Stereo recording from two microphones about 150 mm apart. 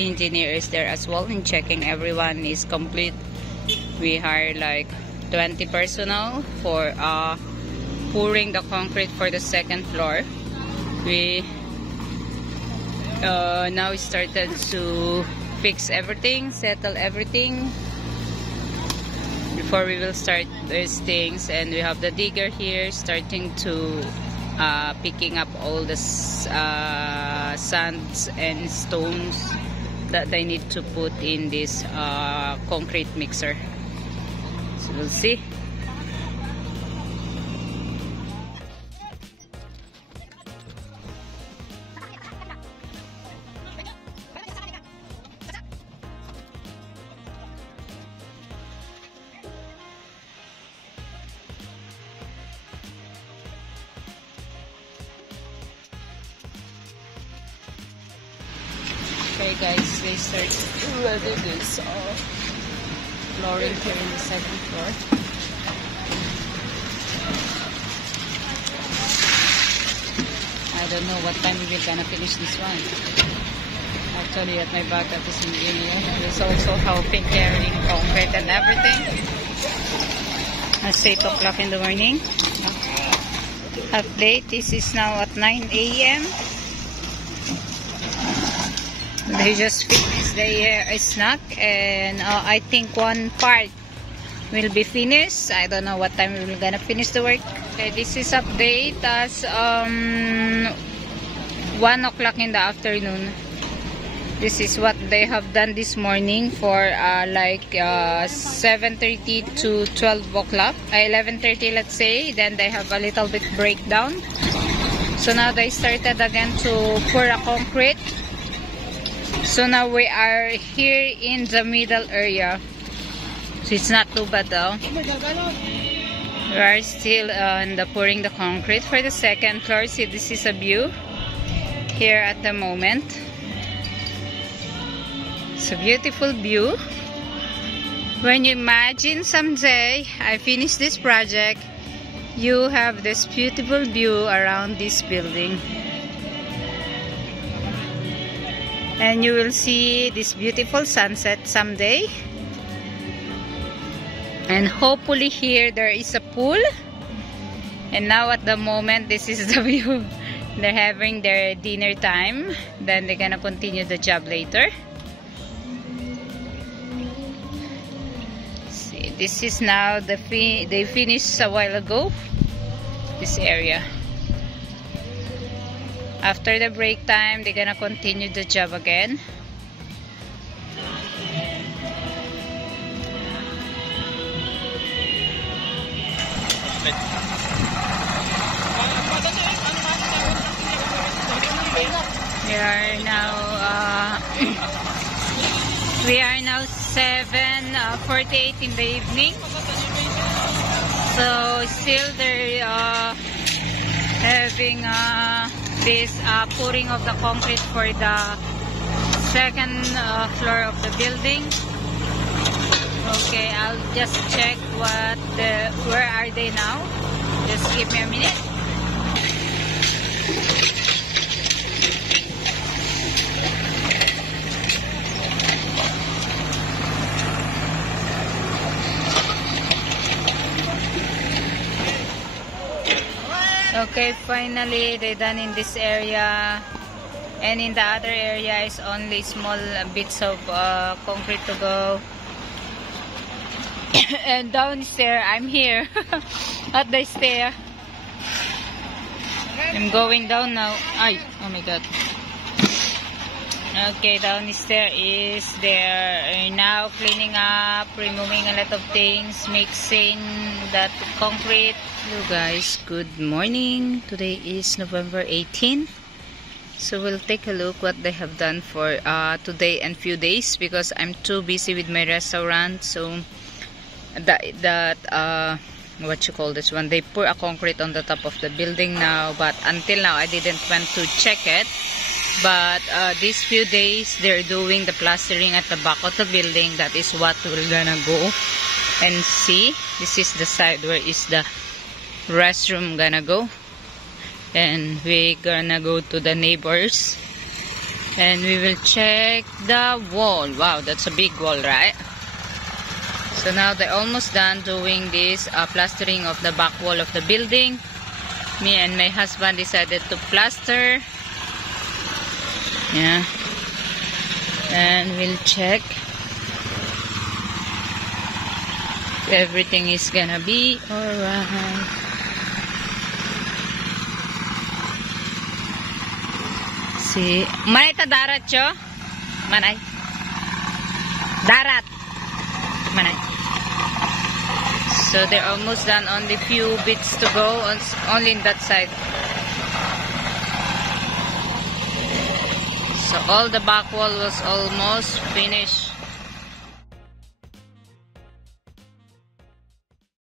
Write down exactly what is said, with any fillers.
Engineer is there as well and checking everyone is complete. We hired like twenty personnel for uh, pouring the concrete for the second floor. We uh, now started to fix everything, settle everything before we will start these things. And we have the digger here starting to uh, picking up all the uh, sands and stones that they need to put in this uh, concrete mixer. So we'll see. Okay guys, they start to do this uh, flooring here in the second floor. I don't know what time we're gonna finish this one. Actually, at my backup is engineer. He's also helping carrying concrete and everything. It's eight o'clock in the morning. Update, this is now at nine A M They just finished their snack, and uh, I think one part will be finished. I don't know what time we're gonna finish the work. Okay, this is update as um, one o'clock in the afternoon. This is what they have done this morning for uh, like uh, seven thirty to twelve o'clock, eleven thirty let's say. Then they have a little bit breakdown. So now they started again to pour a concrete. So now we are here in the middle area. So it's not too bad though. We are still uh, in the pouring the concrete for the second floor. See, this is a view here at the moment. It's a beautiful view. When you imagine someday I finish this project, you have this beautiful view around this building. And you will see this beautiful sunset someday. And hopefully here there is a pool. And now at the moment, this is the view. They're having their dinner time. Then they're gonna continue the job later. See, this is now the fi they finished a while ago. This area. After the break time, they're gonna continue the job again. We are now uh, we are now seven forty-eight in the evening. So still they're uh, having uh, this uh, pouring of the concrete for the second uh, floor of the building. Okay, I'll just check what the, where are they now. Just give me a minute. Okay, finally they're done in this area, and in the other area is only small bits of uh, concrete to go. And downstairs, I'm here at the stair. I'm going down now. Ay, oh my god. Okay, downstairs is there now, cleaning up, removing a lot of things, mixing that concrete. Hello guys, good morning. Today is November eighteenth. So we'll take a look what they have done for uh, today and few days, because I'm too busy with my restaurant. So that, that uh, what you call this one, they pour a concrete on the top of the building now, but until now I didn't want to check it. But uh, these few days they're doing the plastering at the back of the building. That is what we're gonna go and see. This is the side where is the restroom gonna go, and we're gonna go to the neighbors and we will check the wall. Wow, that's a big wall, right? So now they're almost done doing this uh, plastering of the back wall of the building. Me and my husband decided to plaster. Yeah, and we'll check everything is gonna be alright. See, manay ta darat cho? Manay. Darat. Manay. So they're almost done. Only few bits to go. Only in that side. So all the back wall was almost finished.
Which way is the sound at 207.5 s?
5° left (ahead or behind).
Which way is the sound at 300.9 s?
5° left (ahead or behind).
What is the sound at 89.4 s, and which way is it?
Speech, 5° left (ahead or behind).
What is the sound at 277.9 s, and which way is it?
Speech, 25° right (ahead or behind).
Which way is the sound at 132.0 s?
5° left (ahead or behind).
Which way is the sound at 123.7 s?
5° left (ahead or behind).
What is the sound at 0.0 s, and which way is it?
Speech, 10° left (ahead or behind).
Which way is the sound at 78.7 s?
90° left.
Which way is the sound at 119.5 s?
Centre (ahead or behind).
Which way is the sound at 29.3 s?
20° left (ahead or behind).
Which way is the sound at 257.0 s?
10° left (ahead or behind).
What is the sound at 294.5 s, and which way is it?
Speech, 10° left (ahead or behind).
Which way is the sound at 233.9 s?
10° right (ahead or behind).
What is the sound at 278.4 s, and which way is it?
Speech, centre (ahead or behind).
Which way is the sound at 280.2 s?
Centre (ahead or behind).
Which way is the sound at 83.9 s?
5° left (ahead or behind).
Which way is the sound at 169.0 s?
5° left (ahead or behind).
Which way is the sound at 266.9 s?
5° left (ahead or behind).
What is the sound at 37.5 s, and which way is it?
Vehicle, 55° right (ahead or behind).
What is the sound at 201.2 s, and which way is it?
Speech, 10° left (ahead or behind).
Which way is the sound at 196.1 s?
10° left (ahead or behind).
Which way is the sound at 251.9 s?
55° left (ahead or behind).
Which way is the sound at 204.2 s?
15° left (ahead or behind).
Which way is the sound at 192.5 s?
Centre (ahead or behind).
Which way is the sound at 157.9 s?
Centre (ahead or behind).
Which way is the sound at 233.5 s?
15° right (ahead or behind).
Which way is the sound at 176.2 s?
Centre (ahead or behind).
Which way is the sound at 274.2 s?
5° left (ahead or behind).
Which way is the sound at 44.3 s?
20° left (ahead or behind).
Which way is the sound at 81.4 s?
15° left (ahead or behind).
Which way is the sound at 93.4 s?
10° left (ahead or behind).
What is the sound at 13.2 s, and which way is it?
Speech, centre (ahead or behind).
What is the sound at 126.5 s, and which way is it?
Speech, 10° left (ahead or behind).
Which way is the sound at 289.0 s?
15° left (ahead or behind).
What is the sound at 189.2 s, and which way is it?
Vehicle, 30° left (ahead or behind).